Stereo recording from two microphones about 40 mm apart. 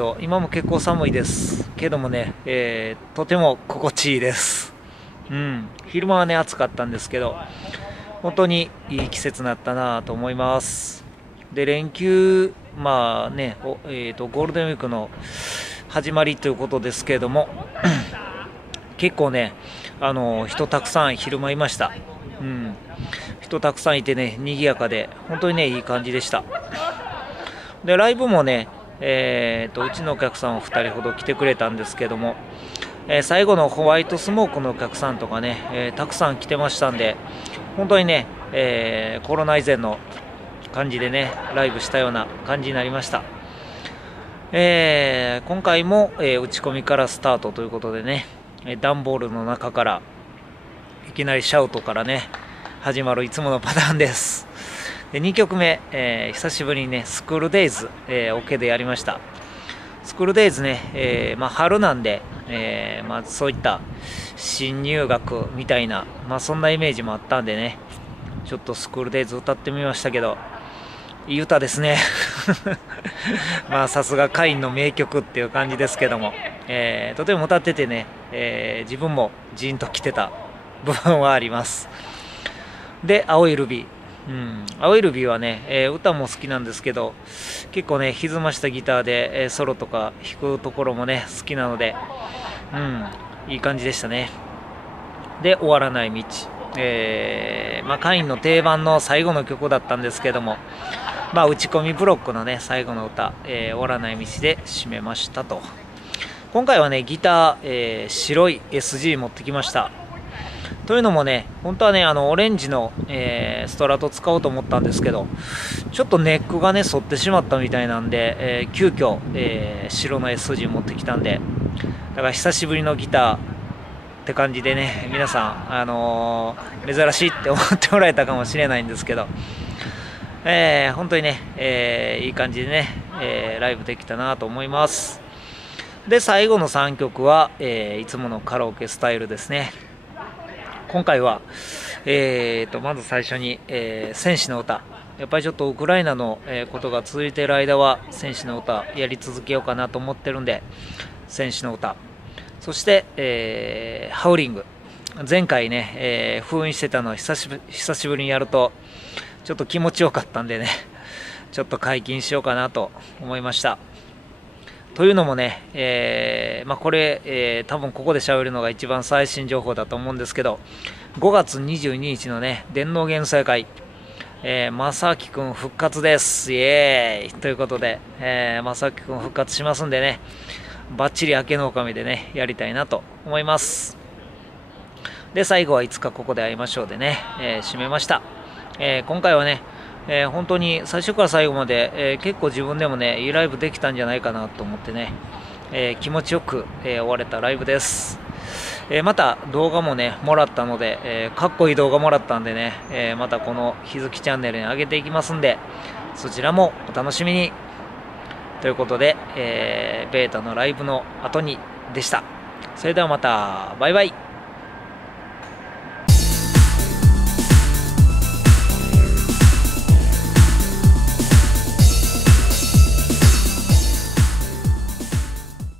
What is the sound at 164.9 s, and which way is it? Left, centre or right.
Speech, centre.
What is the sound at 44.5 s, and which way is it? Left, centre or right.
Speech, centre.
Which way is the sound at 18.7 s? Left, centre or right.
Centre.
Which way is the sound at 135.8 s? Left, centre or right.
Centre.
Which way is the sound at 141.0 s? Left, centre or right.
Centre.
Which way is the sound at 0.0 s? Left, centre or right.
Centre.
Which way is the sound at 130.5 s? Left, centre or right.
Centre.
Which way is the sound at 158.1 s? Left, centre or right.
Centre.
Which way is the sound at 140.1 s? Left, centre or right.
Centre.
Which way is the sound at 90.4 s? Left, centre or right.
Centre.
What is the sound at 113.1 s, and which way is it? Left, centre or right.
Speech, centre.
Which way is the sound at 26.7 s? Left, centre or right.
Centre.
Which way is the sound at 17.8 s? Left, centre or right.
Centre.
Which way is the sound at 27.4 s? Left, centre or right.
Centre.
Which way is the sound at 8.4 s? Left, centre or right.
Centre.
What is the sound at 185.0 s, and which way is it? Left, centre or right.
Speech, centre.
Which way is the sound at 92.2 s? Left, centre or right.
Centre.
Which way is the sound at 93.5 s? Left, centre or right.
Centre.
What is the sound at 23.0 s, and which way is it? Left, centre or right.
Speech, centre.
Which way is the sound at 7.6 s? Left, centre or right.
Centre.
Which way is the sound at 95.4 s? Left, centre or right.
Centre.